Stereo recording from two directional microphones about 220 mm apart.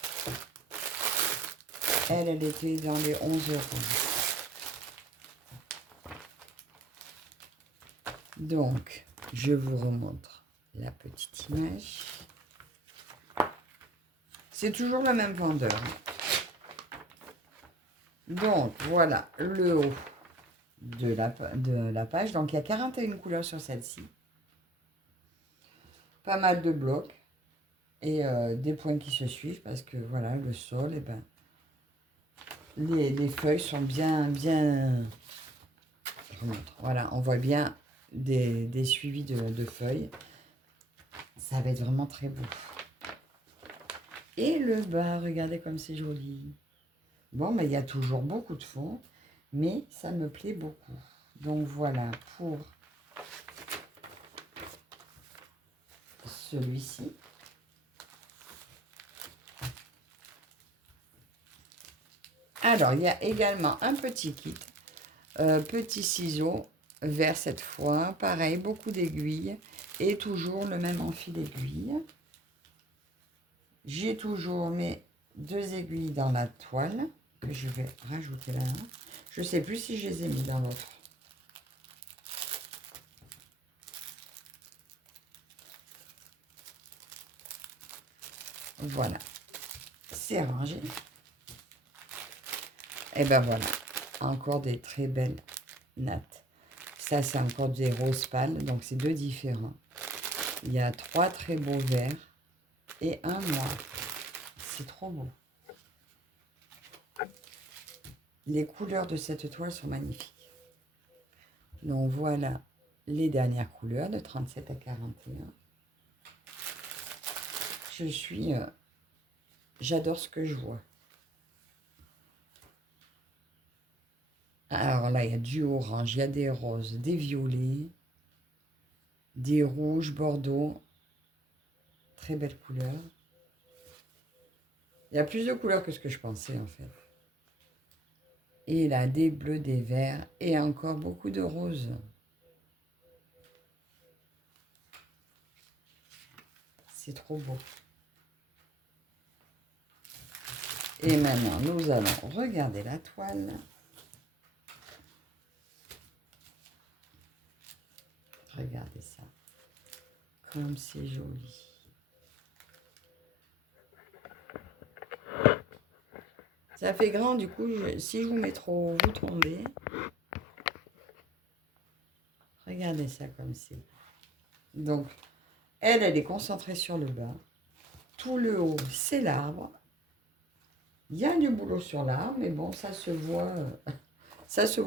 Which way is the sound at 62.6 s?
30° right (ahead or behind).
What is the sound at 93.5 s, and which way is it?
Crumpling, 10° right (ahead or behind).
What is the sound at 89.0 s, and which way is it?
Speech, 30° right (ahead or behind).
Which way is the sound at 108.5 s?
30° right (ahead or behind).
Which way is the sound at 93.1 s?
35° right (ahead or behind).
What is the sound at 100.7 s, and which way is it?
Speech, 30° right (ahead or behind).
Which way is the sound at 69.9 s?
35° right (ahead or behind).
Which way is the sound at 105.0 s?
20° right (ahead or behind).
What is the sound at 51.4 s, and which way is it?
Speech, 25° right (ahead or behind).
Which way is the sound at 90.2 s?
30° right (ahead or behind).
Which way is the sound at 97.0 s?
30° right (ahead or behind).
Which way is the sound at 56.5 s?
20° right (ahead or behind).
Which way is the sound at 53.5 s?
5° right (ahead or behind).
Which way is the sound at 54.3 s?
25° right (ahead or behind).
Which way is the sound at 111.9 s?
35° right (ahead or behind).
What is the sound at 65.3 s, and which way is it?
Speech, 40° right (ahead or behind).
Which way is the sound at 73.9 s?
30° right (ahead or behind).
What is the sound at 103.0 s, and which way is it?
Speech, 30° right (ahead or behind).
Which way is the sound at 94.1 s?
30° right (ahead or behind).